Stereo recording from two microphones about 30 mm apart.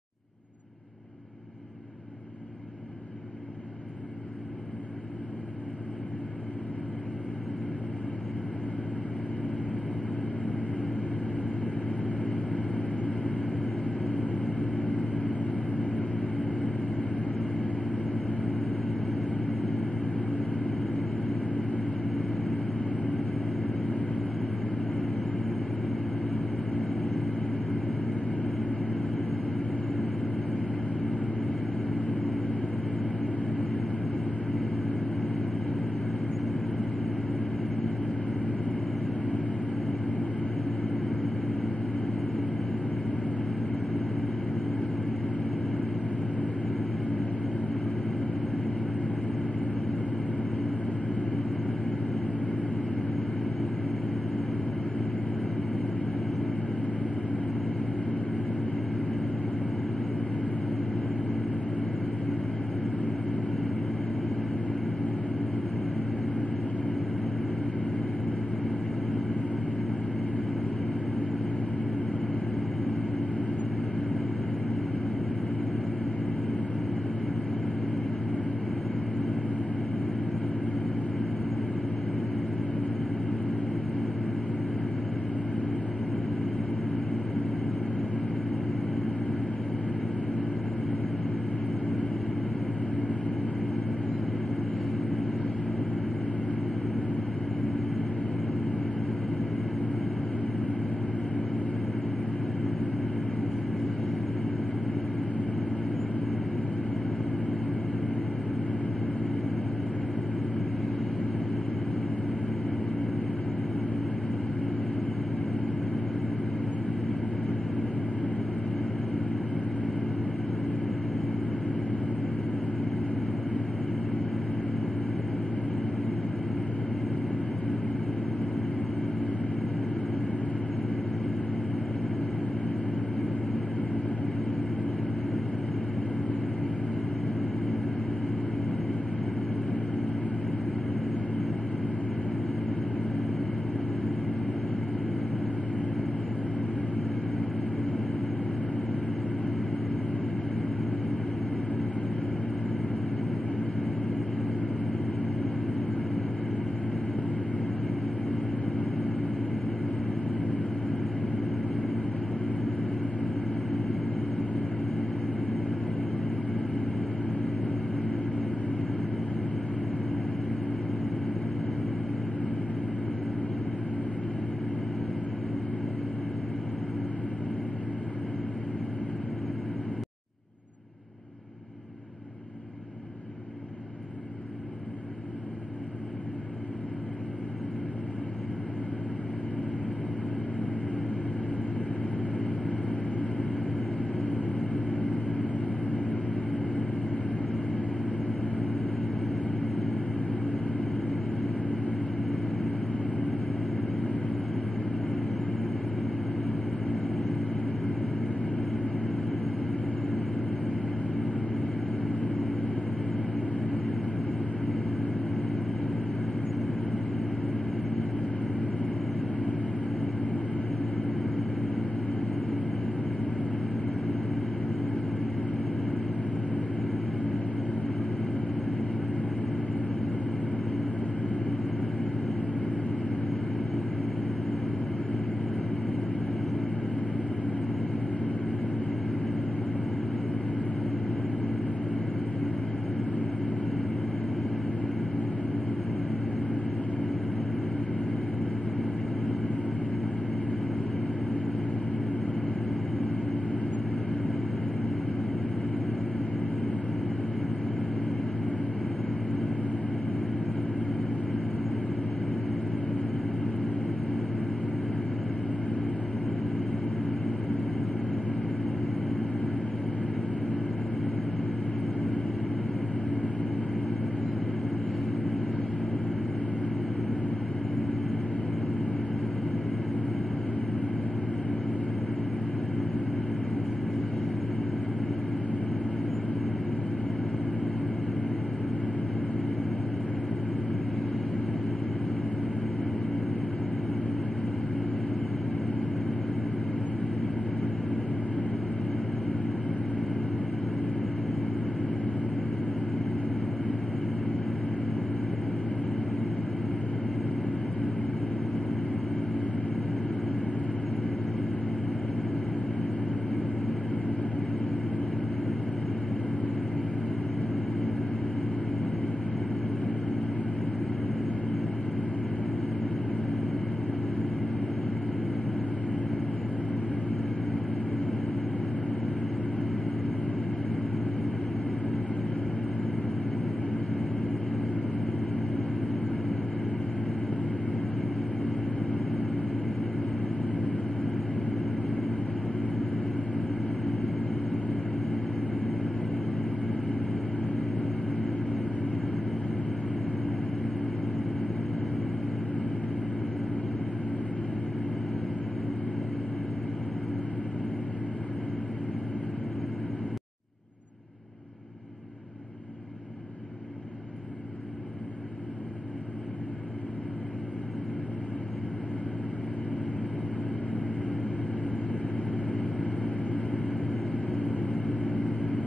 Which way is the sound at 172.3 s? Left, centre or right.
Left.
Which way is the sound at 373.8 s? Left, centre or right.
Left.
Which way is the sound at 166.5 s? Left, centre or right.
Left.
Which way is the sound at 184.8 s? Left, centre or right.
Left.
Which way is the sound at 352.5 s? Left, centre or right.
Left.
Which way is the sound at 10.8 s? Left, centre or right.
Left.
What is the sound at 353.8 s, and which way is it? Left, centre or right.
Vehicle, left.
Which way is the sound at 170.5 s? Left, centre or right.
Left.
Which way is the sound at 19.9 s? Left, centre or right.
Left.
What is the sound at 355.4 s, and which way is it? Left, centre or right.
Vehicle, centre.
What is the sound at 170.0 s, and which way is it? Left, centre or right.
Vehicle, centre.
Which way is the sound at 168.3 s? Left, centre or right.
Left.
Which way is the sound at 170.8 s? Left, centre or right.
Centre.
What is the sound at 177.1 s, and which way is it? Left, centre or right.
Vehicle, left.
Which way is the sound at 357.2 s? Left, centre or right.
Left.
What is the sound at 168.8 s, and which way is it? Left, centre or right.
Vehicle, centre.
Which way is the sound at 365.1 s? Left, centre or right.
Left.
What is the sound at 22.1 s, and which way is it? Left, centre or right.
Vehicle, centre.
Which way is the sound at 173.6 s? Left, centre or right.
Left.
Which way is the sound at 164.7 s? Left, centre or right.
Centre.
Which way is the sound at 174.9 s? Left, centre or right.
Centre.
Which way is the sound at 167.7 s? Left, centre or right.
Centre.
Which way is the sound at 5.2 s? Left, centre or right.
Left.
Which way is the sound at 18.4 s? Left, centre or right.
Centre.